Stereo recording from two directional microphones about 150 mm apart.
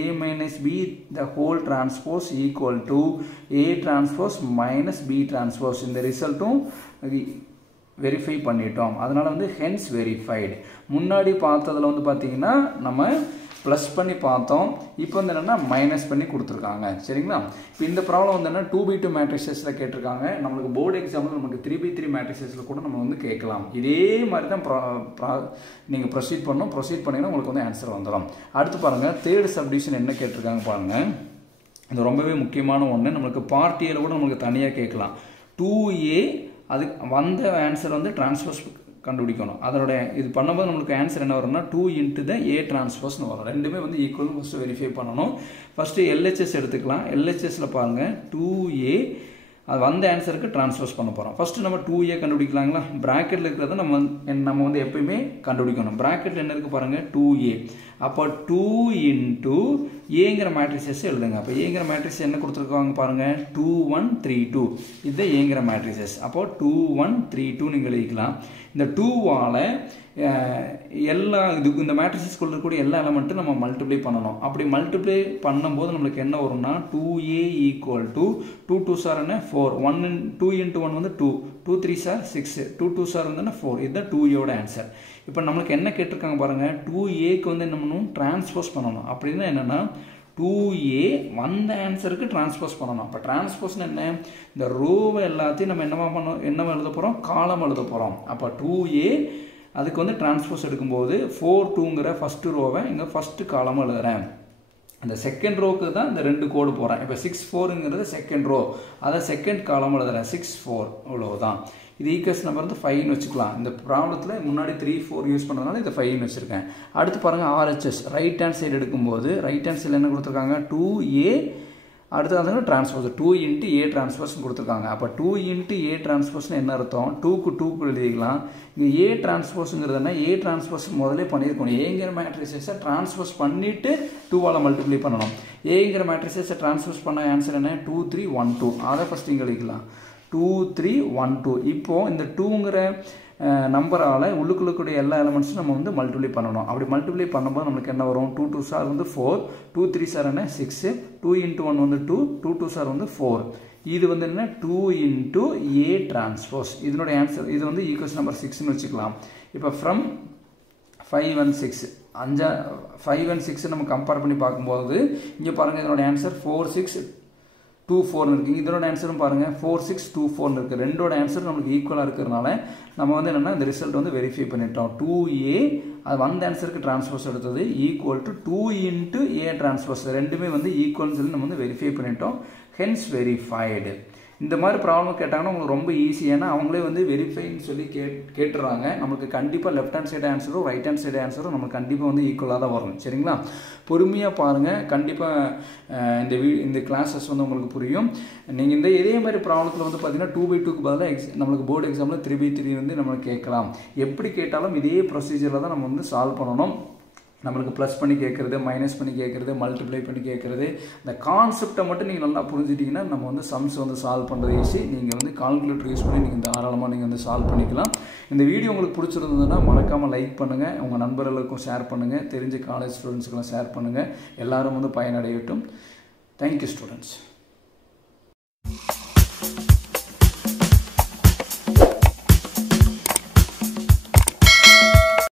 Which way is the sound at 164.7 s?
35° left (ahead or behind).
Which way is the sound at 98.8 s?
40° left (ahead or behind).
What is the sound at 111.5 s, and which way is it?
Speech, 45° left (ahead or behind).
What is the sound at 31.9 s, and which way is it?
A man's voice, 55° left (ahead or behind).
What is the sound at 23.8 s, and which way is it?
A man's voice, 20° left (ahead or behind).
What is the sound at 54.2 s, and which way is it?
A man's voice, 20° left (ahead or behind).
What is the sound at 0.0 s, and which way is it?
Speech, 25° left (ahead or behind).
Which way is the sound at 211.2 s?
20° left (ahead or behind).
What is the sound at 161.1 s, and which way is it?
A man's voice, 25° left (ahead or behind).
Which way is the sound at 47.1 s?
50° left (ahead or behind).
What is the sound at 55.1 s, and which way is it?
Speech, 40° left (ahead or behind).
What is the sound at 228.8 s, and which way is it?
Music, centre (ahead or behind).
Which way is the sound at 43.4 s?
25° left (ahead or behind).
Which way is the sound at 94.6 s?
45° left (ahead or behind).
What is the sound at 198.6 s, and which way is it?
Speech, 30° left (ahead or behind).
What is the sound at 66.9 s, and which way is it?
Speech, 50° left (ahead or behind).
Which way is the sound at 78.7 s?
45° left (ahead or behind).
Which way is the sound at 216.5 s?
30° left (ahead or behind).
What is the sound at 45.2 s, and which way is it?
A man's voice, 45° left (ahead or behind).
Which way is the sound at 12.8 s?
35° left (ahead or behind).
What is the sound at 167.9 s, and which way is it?
Speech, 30° left (ahead or behind).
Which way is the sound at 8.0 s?
15° left (ahead or behind).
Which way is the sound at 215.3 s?
40° left (ahead or behind).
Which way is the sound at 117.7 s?
25° left (ahead or behind).